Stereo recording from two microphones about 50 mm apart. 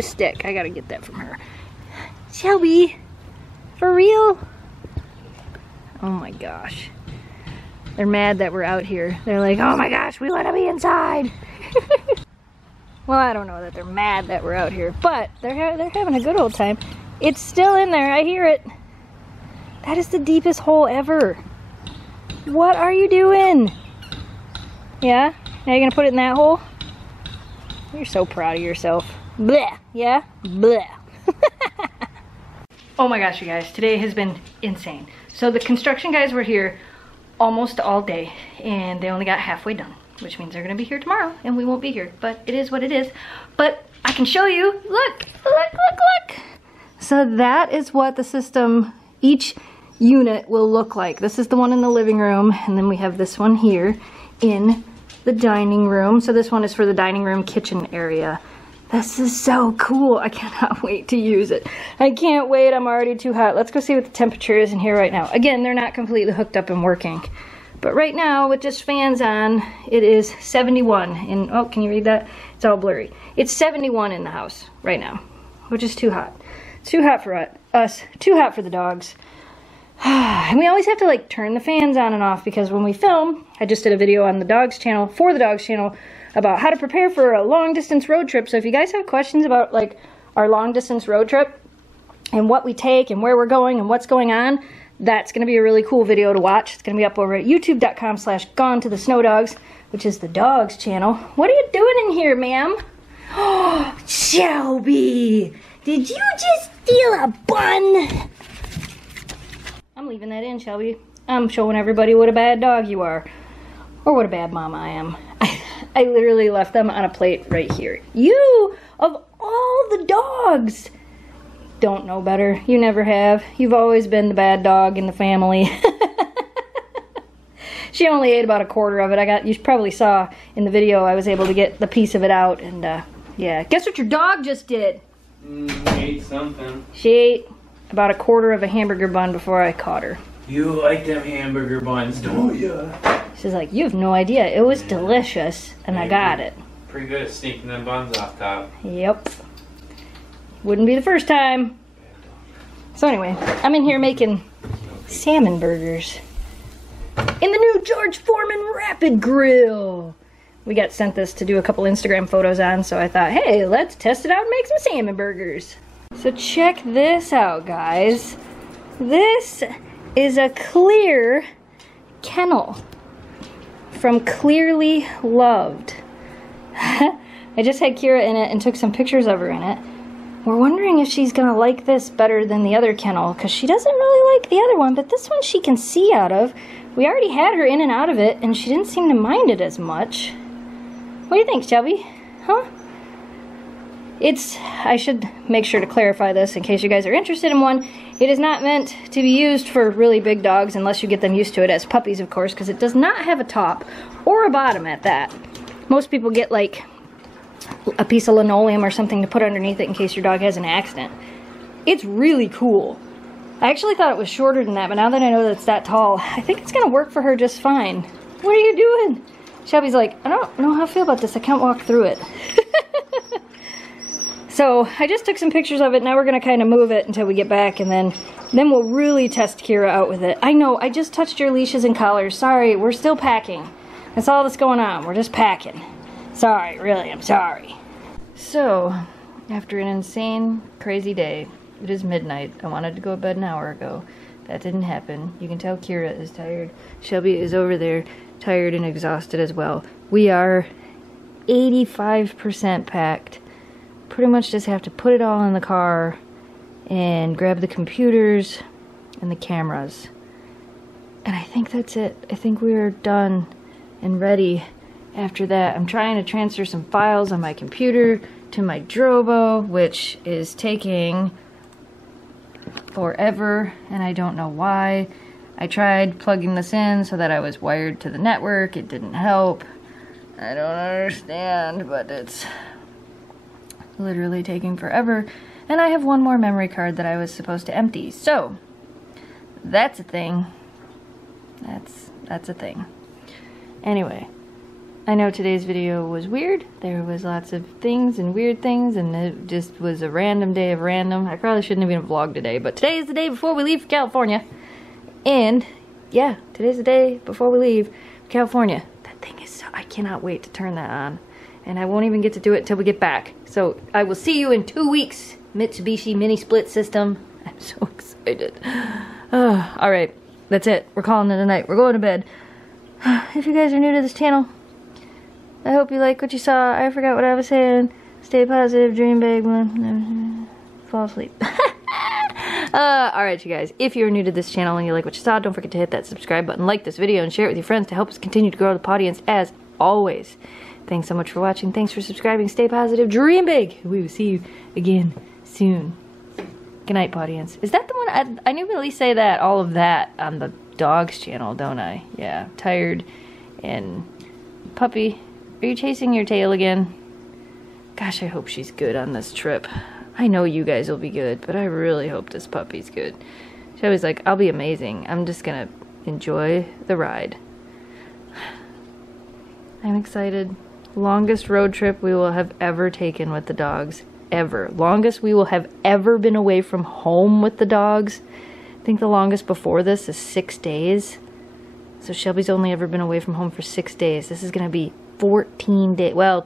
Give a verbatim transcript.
lipstick. I gotta get that from her. Shelby, for real? Oh my gosh. They're mad that we're out here. They're like, oh my gosh, we want to be inside. Well, I don't know that they're mad that we're out here, but they're, ha they're having a good old time. It's still in there, I hear it. That is the deepest hole ever. What are you doing? Yeah? Now you're gonna put it in that hole? You're so proud of yourself. Bleh, yeah? Bleh. Oh my gosh, you guys, today has been insane. So the construction guys were here almost all day and they only got halfway done, which means they're gonna be here tomorrow and we won't be here, but it is what it is. But I can show you, look, look, look, look. So that is what the system, each unit will look like. This is the one in the living room, and then we have this one here in the dining room. So this one is for the dining room kitchen area. This is so cool. I cannot wait to use it. I can't wait. I'm already too hot. Let's go see what the temperature is in here right now. Again, they're not completely hooked up and working. But right now, with just fans on, it is seventy-one. And oh, can you read that? It's all blurry. It's seventy-one in the house right now, which is too hot. It's too hot for us. Too hot for the dogs. And we always have to like turn the fans on and off because when we film, I just did a video on the dogs channel, for the dogs channel, about how to prepare for a long distance road trip. So if you guys have questions about like our long distance road trip and what we take and where we're going and what's going on, that's going to be a really cool video to watch. It's going to be up over at youtube dot com slash gone to the snow dogs, which is the dogs channel. What are you doing in here, ma'am? Oh, Shelby, did you just steal a bun? I'm leaving that in, Shelby. I'm showing everybody what a bad dog you are. Or what a bad mom I am. I literally left them on a plate right here. You, of all the dogs, don't know better. You never have. You've always been the bad dog in the family. She only ate about a quarter of it. I got, you probably saw in the video I was able to get the piece of it out. And uh, yeah, guess what your dog just did? Mm, ate something. She ate about a quarter of a hamburger bun before I caught her. You like them hamburger buns, don't you? She's like, you have no idea. It was delicious, and I got it. Pretty good at sneaking them buns off top. Yep. Wouldn't be the first time. So anyway, I'm in here making salmon burgers in the new George Foreman Rapid Grill. We got sent this to do a couple Instagram photos on, so I thought, hey, let's test it out and make some salmon burgers. So check this out, guys. This is a clear kennel from Clearly Loved. I just had Kira in it and took some pictures of her in it. We're wondering if she's gonna like this better than the other kennel, because she doesn't really like the other one, but this one she can see out of. We already had her in and out of it, and she didn't seem to mind it as much. What do you think, Shelby? Huh? It's, I should make sure to clarify this in case you guys are interested in one. It is not meant to be used for really big dogs unless you get them used to it as puppies, of course, because it does not have a top or a bottom at that. Most people get like a piece of linoleum or something to put underneath it in case your dog has an accident. It's really cool. I actually thought it was shorter than that, but now that I know that it's that tall, I think it's gonna work for her just fine. What are you doing? Shelby's like, I don't know how I feel about this. I can't walk through it. So I just took some pictures of it. Now we're gonna kind of move it until we get back, and then then we'll really test Kira out with it. I know, I just touched your leashes and collars. Sorry, we're still packing. That's all that's going on. We're just packing. Sorry, really, I'm sorry. So, after an insane, crazy day, it is midnight. I wanted to go to bed an hour ago. That didn't happen. You can tell Kira is tired. Shelby is over there, tired and exhausted as well. We are eighty-five percent packed. Pretty much just have to put it all in the car and grab the computers and the cameras. And I think that's it. I think we are done and ready after that. I'm trying to transfer some files on my computer to my Drobo, which is taking forever, and I don't know why. I tried plugging this in so that I was wired to the network. It didn't help. I don't understand, but it's literally taking forever. And I have one more memory card that I was supposed to empty. So, that's a thing. That's, that's a thing. Anyway, I know today's video was weird. There was lots of things and weird things, and it just was a random day of random. I probably shouldn't have even vlogged today, but today is the day before we leave for California. And, yeah, today's the day before we leave for California. That thing is so, I cannot wait to turn that on. And I won't even get to do it until we get back. So, I will see you in two weeks. Mitsubishi mini split system. I'm so excited. Oh, alright, that's it. We're calling it a night. We're going to bed. If you guys are new to this channel, I hope you like what you saw. I forgot what I was saying. Stay positive, dream big, fall asleep. uh, Alright you guys, if you're new to this channel and you like what you saw, don't forget to hit that subscribe button, like this video, and share it with your friends to help us continue to grow the audience as always. Thanks so much for watching. Thanks for subscribing. Stay positive, dream big. We will see you again soon. Good night, audience. Is that the one? I, I knew really say that, all of that on the dog's channel, don't I? Yeah, tired and puppy. Are you chasing your tail again? Gosh, I hope she's good on this trip. I know you guys will be good, but I really hope this puppy's good. She always like, I'll be amazing. I'm just gonna enjoy the ride. I'm excited. Longest road trip we will have ever taken with the dogs. Ever. Longest we will have ever been away from home with the dogs. I think the longest before this is six days. So Shelby's only ever been away from home for six days. This is gonna be fourteen days. Well,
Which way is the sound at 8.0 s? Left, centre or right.
Centre.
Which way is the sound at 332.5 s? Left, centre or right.
Centre.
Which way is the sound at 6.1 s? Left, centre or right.
Centre.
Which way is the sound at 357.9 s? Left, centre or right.
Centre.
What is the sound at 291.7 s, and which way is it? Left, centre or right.
A woman's voice, centre.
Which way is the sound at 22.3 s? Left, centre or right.
Right.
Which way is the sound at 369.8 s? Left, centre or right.
Centre.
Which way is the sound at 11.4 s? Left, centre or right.
Centre.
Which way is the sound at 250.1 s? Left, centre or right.
Centre.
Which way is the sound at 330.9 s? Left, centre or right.
Centre.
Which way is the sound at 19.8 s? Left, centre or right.
Centre.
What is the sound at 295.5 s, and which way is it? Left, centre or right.
Speech, centre.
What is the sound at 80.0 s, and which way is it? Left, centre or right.
A woman's voice, centre.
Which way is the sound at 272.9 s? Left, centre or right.
Centre.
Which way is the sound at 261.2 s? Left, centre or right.
Centre.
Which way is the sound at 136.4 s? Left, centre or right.
Centre.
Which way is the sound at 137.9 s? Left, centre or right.
Centre.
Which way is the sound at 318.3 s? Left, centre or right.
Centre.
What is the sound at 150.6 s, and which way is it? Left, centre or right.
Speech, centre.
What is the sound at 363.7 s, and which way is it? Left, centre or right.
Speech, centre.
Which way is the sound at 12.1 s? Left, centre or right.
Centre.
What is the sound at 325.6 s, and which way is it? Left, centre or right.
A woman's voice, centre.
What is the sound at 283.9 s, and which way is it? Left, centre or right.
A woman's voice, centre.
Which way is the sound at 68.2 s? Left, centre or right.
Centre.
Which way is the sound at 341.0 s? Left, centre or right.
Centre.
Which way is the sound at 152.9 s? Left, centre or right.
Centre.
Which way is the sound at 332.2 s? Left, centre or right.
Left.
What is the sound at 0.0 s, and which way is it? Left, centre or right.
A woman's voice, centre.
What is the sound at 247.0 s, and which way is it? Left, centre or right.
A woman's voice, centre.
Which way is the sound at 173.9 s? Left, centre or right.
Centre.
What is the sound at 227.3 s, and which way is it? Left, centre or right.
A woman's voice, centre.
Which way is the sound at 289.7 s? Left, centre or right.
Centre.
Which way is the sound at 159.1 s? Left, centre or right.
Centre.